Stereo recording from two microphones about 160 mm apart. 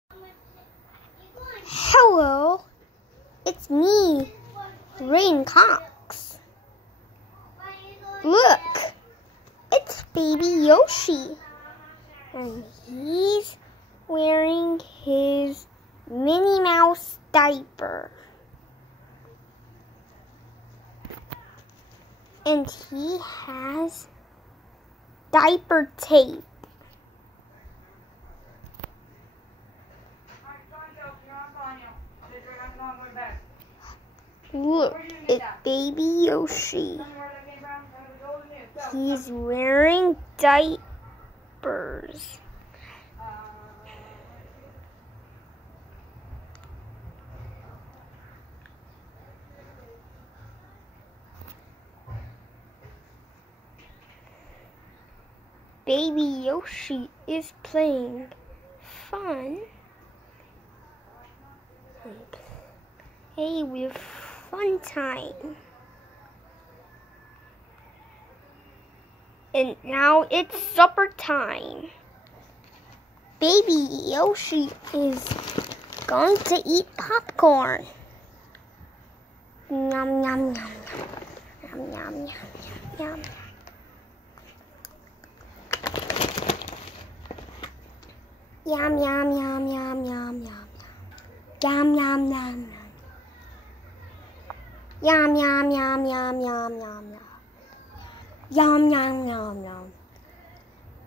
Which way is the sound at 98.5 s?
35° left (ahead or behind).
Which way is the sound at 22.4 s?
25° left (ahead or behind).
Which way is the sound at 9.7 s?
30° left (ahead or behind).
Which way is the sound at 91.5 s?
30° left (ahead or behind).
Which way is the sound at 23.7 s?
Centre (ahead or behind).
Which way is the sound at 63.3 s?
5° left (ahead or behind).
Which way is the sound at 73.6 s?
20° left (ahead or behind).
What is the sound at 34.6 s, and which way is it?
A child's voice, 30° left (ahead or behind).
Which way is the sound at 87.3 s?
45° left (ahead or behind).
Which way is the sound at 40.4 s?
Centre (ahead or behind).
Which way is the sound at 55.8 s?
5° left (ahead or behind).